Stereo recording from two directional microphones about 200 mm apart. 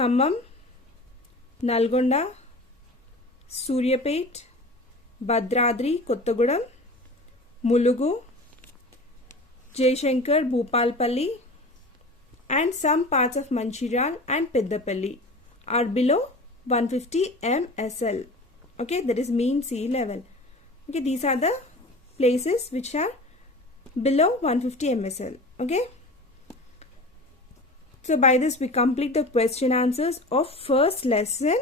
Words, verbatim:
Khammam, Nalgonda, Suryapet, Bhadradri Kothagudem, Mulugu, Jayashankar, Bhupalpally, and some parts of Manchiral and Peddapalli are below one hundred fifty M S L. Okay, that is mean sea level. Okay, these are the places which are below one hundred fifty M S L. Okay, so by this we complete the question answers of first lesson.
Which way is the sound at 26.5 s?
35° left (ahead or behind).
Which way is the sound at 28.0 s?
35° left (ahead or behind).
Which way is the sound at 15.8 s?
30° left (ahead or behind).